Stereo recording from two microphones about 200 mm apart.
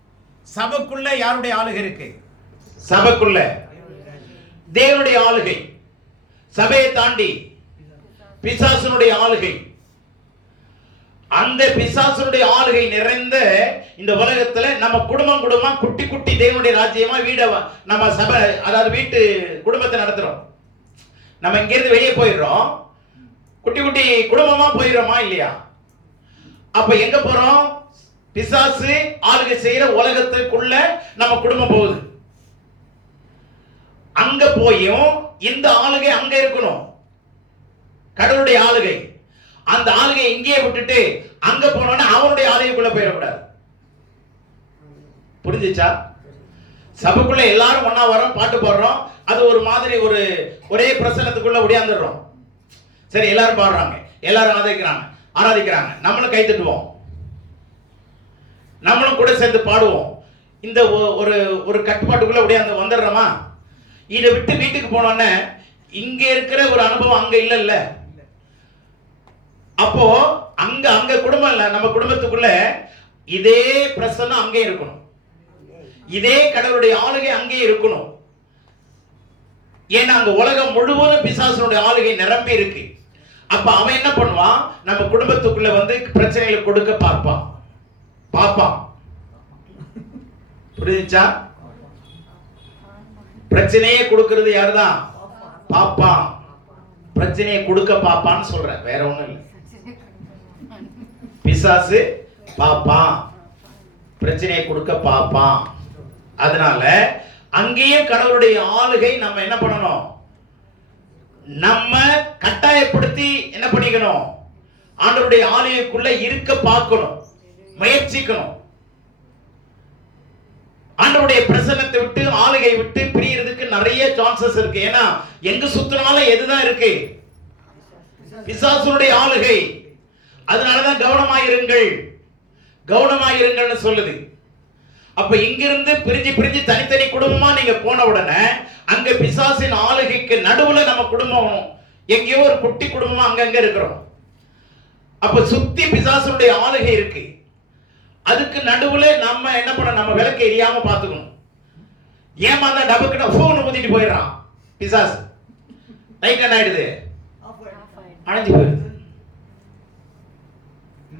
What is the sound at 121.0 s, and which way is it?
Speech, 45° right (ahead or behind).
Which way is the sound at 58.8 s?
45° right (ahead or behind).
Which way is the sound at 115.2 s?
45° right (ahead or behind).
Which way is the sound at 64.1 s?
45° right (ahead or behind).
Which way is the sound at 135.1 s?
45° right (ahead or behind).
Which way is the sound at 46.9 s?
45° right (ahead or behind).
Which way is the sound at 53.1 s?
45° right (ahead or behind).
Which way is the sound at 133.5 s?
45° right (ahead or behind).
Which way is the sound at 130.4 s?
45° right (ahead or behind).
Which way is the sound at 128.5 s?
45° right (ahead or behind).